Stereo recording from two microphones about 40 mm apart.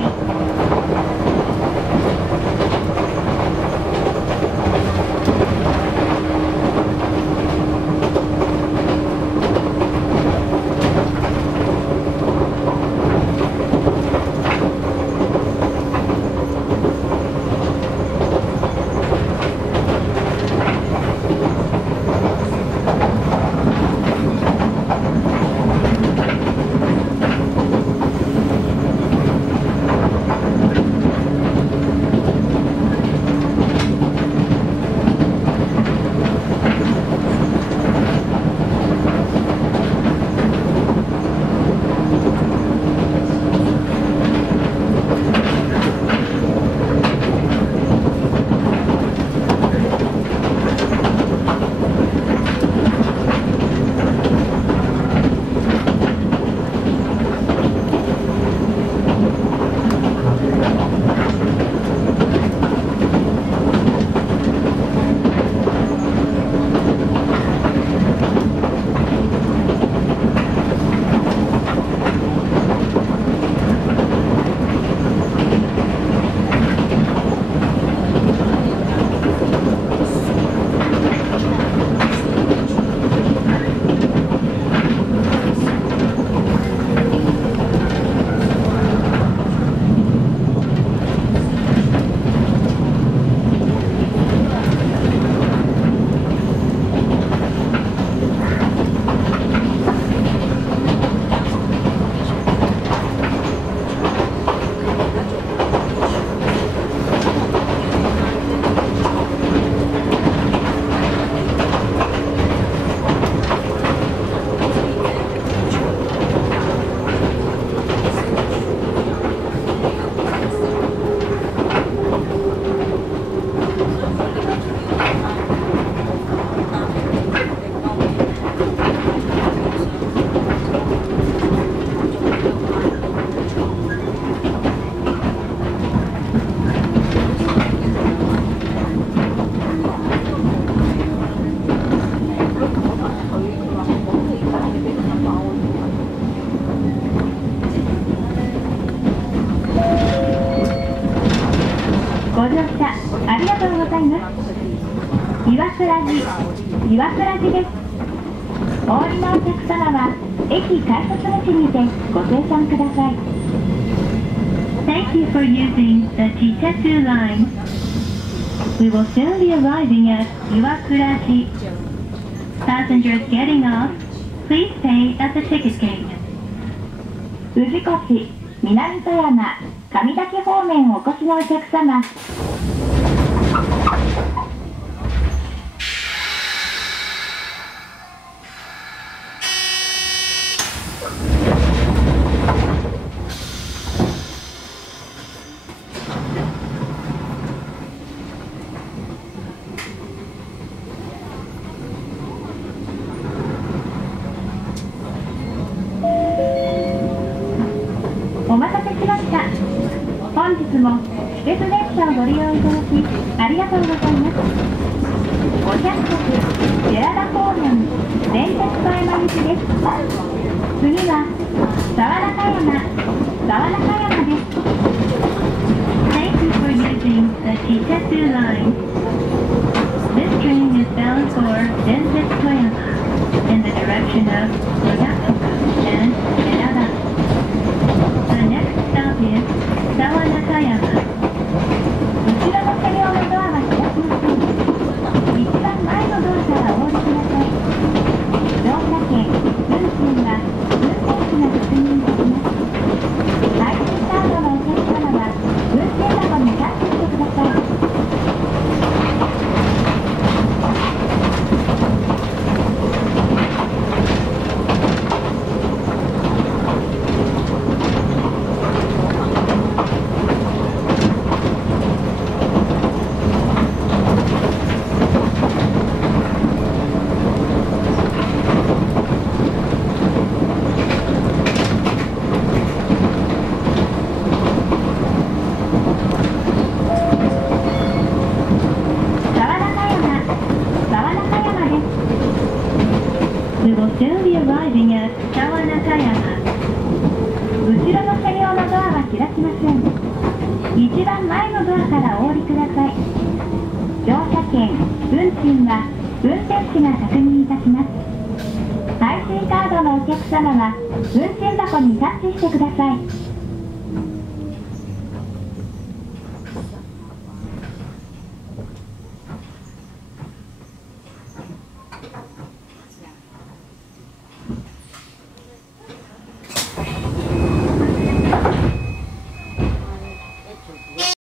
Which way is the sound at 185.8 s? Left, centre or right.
Centre.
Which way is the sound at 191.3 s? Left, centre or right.
Left.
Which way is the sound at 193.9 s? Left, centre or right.
Centre.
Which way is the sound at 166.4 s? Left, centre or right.
Centre.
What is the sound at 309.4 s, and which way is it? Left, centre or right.
A child's voice, centre.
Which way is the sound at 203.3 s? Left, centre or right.
Centre.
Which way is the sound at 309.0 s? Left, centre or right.
Centre.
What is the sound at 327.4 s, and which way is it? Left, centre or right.
Vehicle, centre.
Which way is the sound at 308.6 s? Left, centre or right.
Centre.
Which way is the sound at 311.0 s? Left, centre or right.
Centre.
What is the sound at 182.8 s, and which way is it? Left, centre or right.
Vehicle, left.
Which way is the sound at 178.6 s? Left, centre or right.
Centre.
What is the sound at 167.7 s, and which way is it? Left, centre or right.
Music, centre.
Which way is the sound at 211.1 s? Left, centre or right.
Centre.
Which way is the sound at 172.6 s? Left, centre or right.
Centre.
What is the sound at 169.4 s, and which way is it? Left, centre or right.
A woman's voice, centre.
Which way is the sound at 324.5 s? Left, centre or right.
Left.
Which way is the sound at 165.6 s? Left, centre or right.
Centre.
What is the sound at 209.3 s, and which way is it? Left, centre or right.
Vehicle, centre.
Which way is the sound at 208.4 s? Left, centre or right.
Centre.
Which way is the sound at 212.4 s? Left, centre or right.
Centre.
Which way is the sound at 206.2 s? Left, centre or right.
Centre.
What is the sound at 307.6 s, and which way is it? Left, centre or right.
Train, centre.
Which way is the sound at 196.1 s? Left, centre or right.
Centre.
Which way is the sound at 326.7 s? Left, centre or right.
Centre.